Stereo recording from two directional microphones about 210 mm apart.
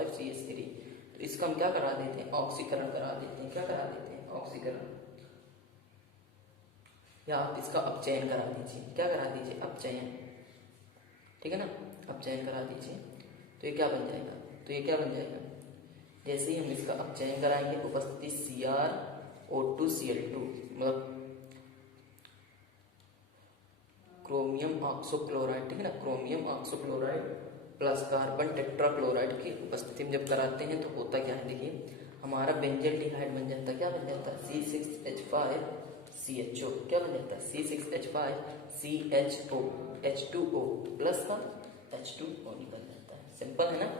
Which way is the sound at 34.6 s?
40° right (ahead or behind).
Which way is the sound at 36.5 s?
35° right (ahead or behind).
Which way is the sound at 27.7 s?
45° right (ahead or behind).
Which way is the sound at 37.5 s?
45° right (ahead or behind).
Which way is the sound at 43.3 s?
40° right (ahead or behind).